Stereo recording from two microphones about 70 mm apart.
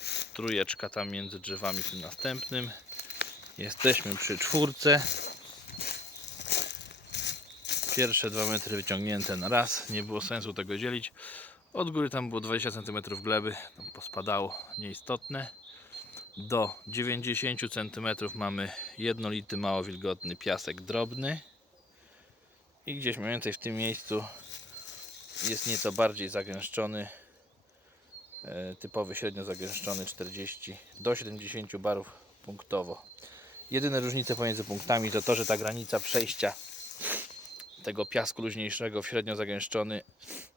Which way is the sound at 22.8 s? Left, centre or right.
Right.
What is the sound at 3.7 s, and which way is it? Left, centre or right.
Speech, right.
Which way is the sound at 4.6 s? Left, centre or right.
Right.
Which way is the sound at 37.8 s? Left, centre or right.
Centre.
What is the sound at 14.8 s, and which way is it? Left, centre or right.
Speech, left.